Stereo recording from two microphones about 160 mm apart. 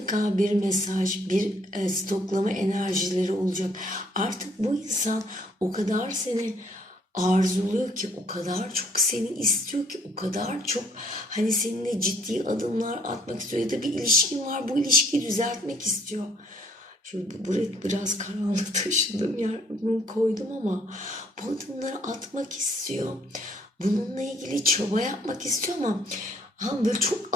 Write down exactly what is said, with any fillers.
bir mesaj, bir e, stoklama enerjileri olacak. Artık bu insan o kadar seni arzuluyor ki, o kadar çok seni istiyor ki, o kadar çok hani seninle ciddi adımlar atmak istiyor, ya da bir ilişkin var, bu ilişkiyi düzeltmek istiyor. Şimdi buraya biraz karanlık taşıdım, yer koydum ama bu adımları atmak istiyor. Bununla ilgili çaba yapmak istiyor ama ha böyle çok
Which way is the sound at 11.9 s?
55° right (ahead or behind).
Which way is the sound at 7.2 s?
55° right (ahead or behind).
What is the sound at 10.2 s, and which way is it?
Speech, 60° right (ahead or behind).